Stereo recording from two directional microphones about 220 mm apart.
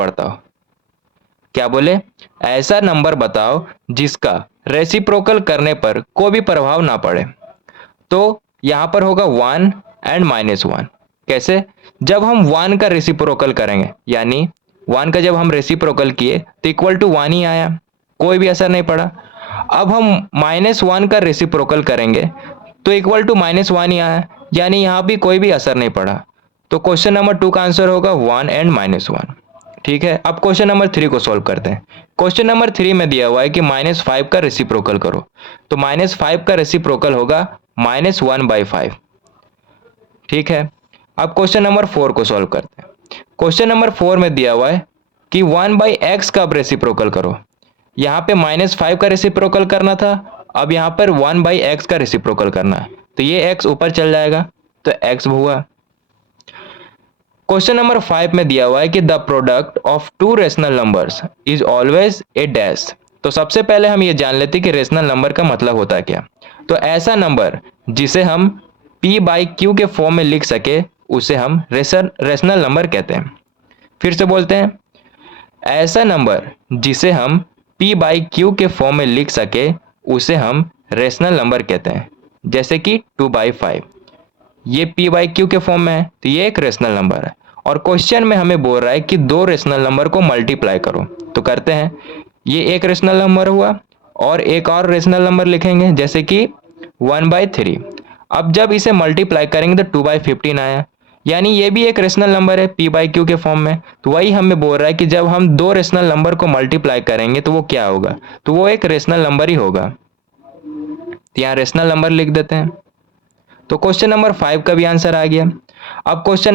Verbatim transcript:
पढ़ता हूं। क्या बोले? ऐसा नंबर बताओ जिसका रेसिप्रोकल करने पर कोई भी प्रभाव ना पड़े। तो यहां पर होगा वन एंड माइनस वन। कैसे? जब हम वन का रेसिप्रोकल करेंगे, यानी वन का जब हम रेसिप्रोकल किए तो इक्वल टू वन ही आया, कोई भी असर नहीं पड़ा। अब हम माइनस वन का रेसिप्रोकल करेंगे तो इक्वल टू माइनस वन ही आया, यानी यहाँ भी कोई भी असर नहीं पड़ा। तो क्वेश्चन नंबर टू का आंसर होगा वन एंड माइनस वन। ठीक है, अब क्वेश्चन नंबर थ्री को सॉल्व करते हैं। क्वेश्चन नंबर थ्री में दिया हुआ है कि माइनस फाइव का रेसिप्रोकल करो। तो माइनस फाइव का रेसिप्रोकल होगा माइनस वन बाई फाइव। ठीक है, अब क्वेश्चन नंबर फोर को सॉल्व करते हैं। क्वेश्चन नंबर फोर में दिया हुआ है कि वन बाई एक्स का अब रेसिप्रोकल करो। यहाँ पे माइनस फाइव का रेसिप्रोकल करना था, अब यहाँ पर वन बाई एक्स का रेसिप्रोकल करना है, तो ये एक्स ऊपर चल जाएगा तो एक्स हुआ। क्वेश्चन नंबर फाइव में दिया हुआ है कि the product of two rational numbers is always a dash. तो सबसे पहले हम ये जान लेते कि रेशनल नंबर का मतलब होता है क्या। तो ऐसा नंबर जिसे हम p बाई क्यू के फॉर्म में लिख सके उसे हम रेशनल नंबर कहते हैं। फिर से बोलते हैं, ऐसा नंबर जिसे हम p बाई क्यू के फॉर्म में लिख सके उसे हम रेशनल नंबर कहते हैं। जैसे कि टू बाई फाइव, ये p बाई क्यू के फॉर्म में है तो ये एक रेशनल नंबर है। और क्वेश्चन में हमें बोल रहा है कि दो रेशनल नंबर को मल्टीप्लाई करो, तो करते हैं। ये एक रेशनल नंबर हुआ और एक और रेशनल नंबर लिखेंगे जैसे कि वन बाई थ्री। अब जब इसे मल्टीप्लाई करेंगे तो टू बाई फिफ्टीन आया, यानी ये भी एक रेशनल नंबर है p बाई क्यू के फॉर्म में। तो वही हमें बोल रहा है कि जब हम दो रेशनल नंबर को मल्टीप्लाई करेंगे तो वो क्या होगा, तो वो एक रेशनल नंबर ही होगा। तो यहाँ रेशनल नंबर लिख देते हैं। तो क्वेश्चन नंबर फाइव का भी आंसर आ गया। अब क्वेश्चन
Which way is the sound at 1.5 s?
45° right (ahead or behind).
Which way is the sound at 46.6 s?
40° right (ahead or behind).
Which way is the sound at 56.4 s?
40° right (ahead or behind).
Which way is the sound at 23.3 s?
45° right (ahead or behind).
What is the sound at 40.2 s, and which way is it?
Speech, 40° right (ahead or behind).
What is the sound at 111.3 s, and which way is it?
Speech, 40° right (ahead or behind).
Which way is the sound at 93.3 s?
45° right (ahead or behind).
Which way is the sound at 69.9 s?
45° right (ahead or behind).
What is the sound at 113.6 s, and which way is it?
Speech, 45° right (ahead or behind).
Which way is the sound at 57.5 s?
40° right (ahead or behind).